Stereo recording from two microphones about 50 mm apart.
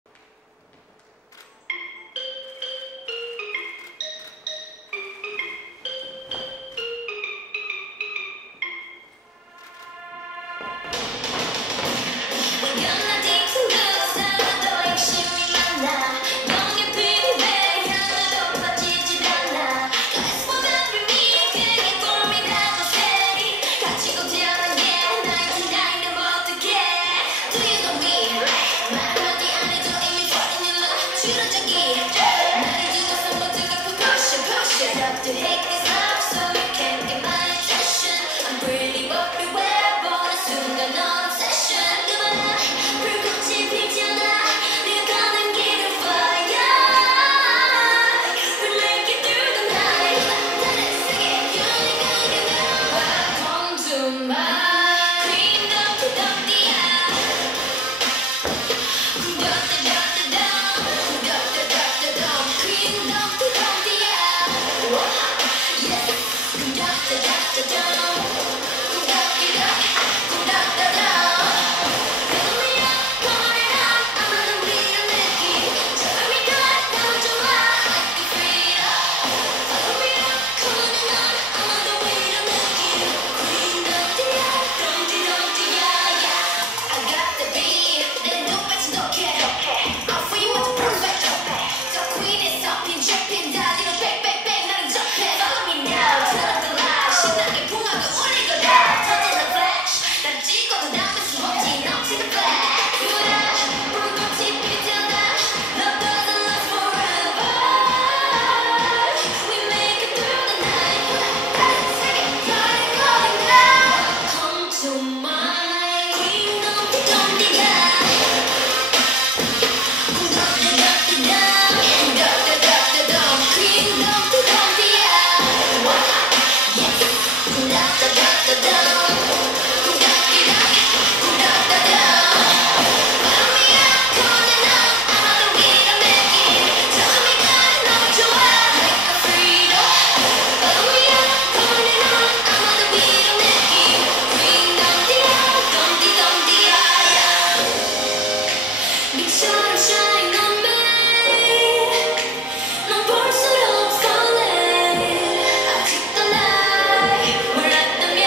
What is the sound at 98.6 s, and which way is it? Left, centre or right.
Music, centre.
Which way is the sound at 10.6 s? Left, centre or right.
Centre.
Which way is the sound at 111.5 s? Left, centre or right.
Centre.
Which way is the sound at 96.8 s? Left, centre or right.
Centre.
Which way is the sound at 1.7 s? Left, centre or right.
Centre.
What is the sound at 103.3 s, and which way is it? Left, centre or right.
Music, centre.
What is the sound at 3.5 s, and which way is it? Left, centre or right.
Music, right.